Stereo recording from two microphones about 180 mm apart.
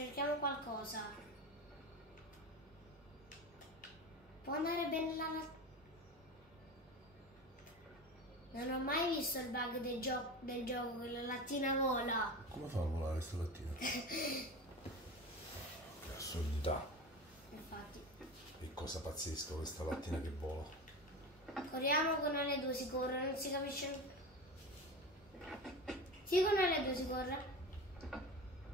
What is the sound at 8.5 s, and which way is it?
A woman's voice, 55° left (ahead or behind).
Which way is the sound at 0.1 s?
55° left (ahead or behind).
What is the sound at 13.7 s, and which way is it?
A woman's voice, 50° left (ahead or behind).